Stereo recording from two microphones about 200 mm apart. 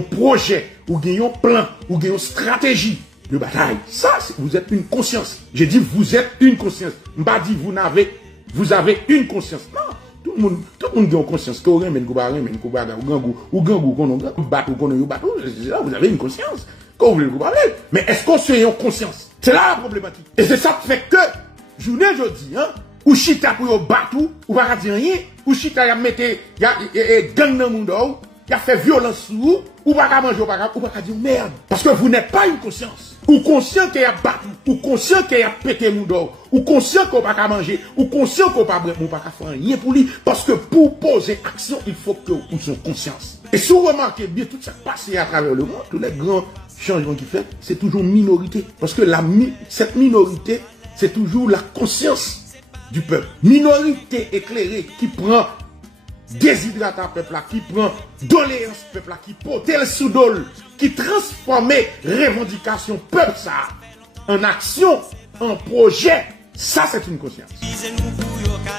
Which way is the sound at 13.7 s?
25° right (ahead or behind).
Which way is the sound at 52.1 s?
Centre (ahead or behind).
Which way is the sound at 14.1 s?
Centre (ahead or behind).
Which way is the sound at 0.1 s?
Centre (ahead or behind).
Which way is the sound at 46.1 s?
Centre (ahead or behind).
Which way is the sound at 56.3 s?
Centre (ahead or behind).